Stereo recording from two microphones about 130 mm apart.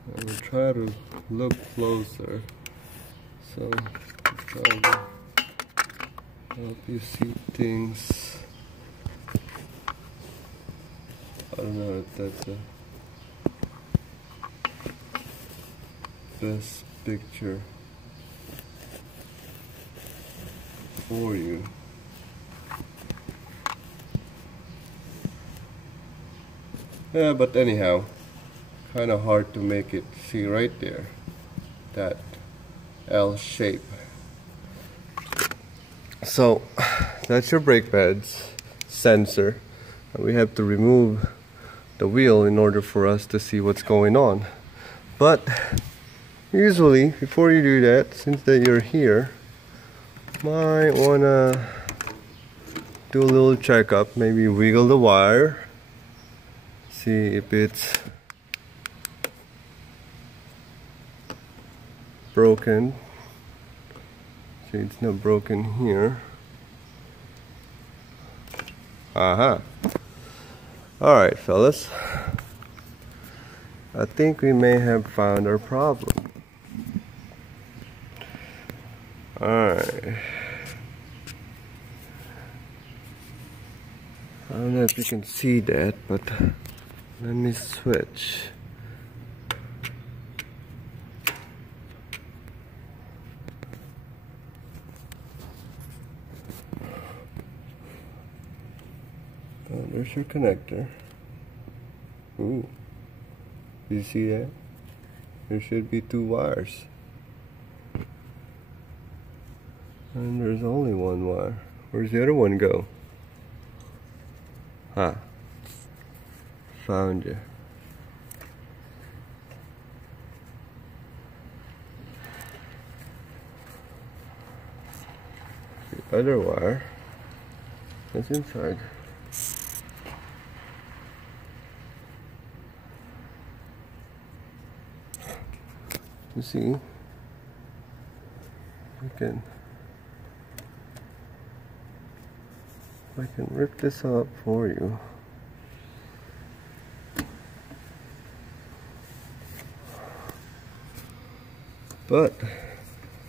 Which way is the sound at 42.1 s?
5° left (ahead or behind).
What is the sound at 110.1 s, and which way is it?
Speech, 25° right (ahead or behind).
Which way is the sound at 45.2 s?
20° left (ahead or behind).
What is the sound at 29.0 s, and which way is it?
Speech, 50° right (ahead or behind).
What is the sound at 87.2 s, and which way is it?
Speech, 10° left (ahead or behind).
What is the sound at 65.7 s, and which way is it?
Speech, 15° right (ahead or behind).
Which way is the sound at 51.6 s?
5° left (ahead or behind).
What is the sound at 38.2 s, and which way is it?
Speech, 40° left (ahead or behind).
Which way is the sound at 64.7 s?
20° right (ahead or behind).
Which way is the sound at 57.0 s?
20° right (ahead or behind).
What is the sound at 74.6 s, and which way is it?
Speech, 15° right (ahead or behind).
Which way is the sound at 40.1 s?
20° left (ahead or behind).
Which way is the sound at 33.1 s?
40° right (ahead or behind).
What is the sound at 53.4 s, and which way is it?
Speech, centre (ahead or behind).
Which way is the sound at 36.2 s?
5° left (ahead or behind).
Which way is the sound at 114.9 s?
10° right (ahead or behind).